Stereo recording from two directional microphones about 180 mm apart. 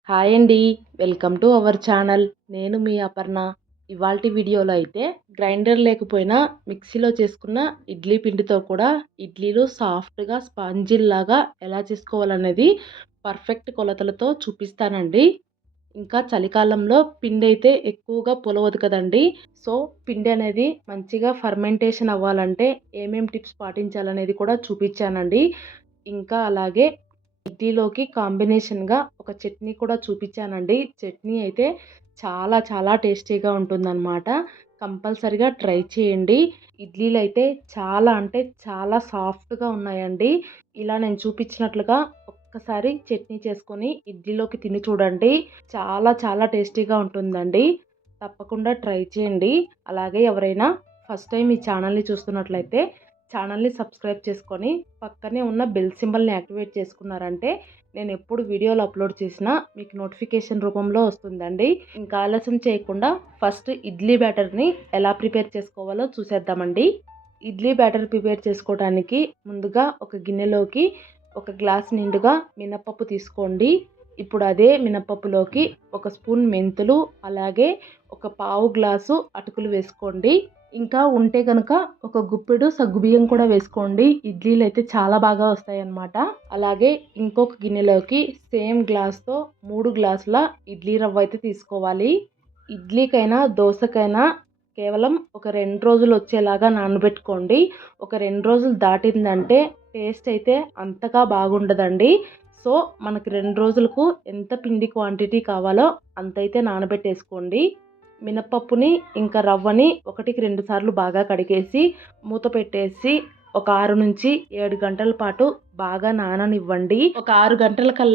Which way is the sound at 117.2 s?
35° right (ahead or behind).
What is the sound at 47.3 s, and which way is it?
A woman's voice, 15° right (ahead or behind).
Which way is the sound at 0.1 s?
30° right (ahead or behind).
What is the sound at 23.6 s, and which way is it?
A woman's voice, 15° right (ahead or behind).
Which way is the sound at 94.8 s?
15° right (ahead or behind).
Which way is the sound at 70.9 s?
15° right (ahead or behind).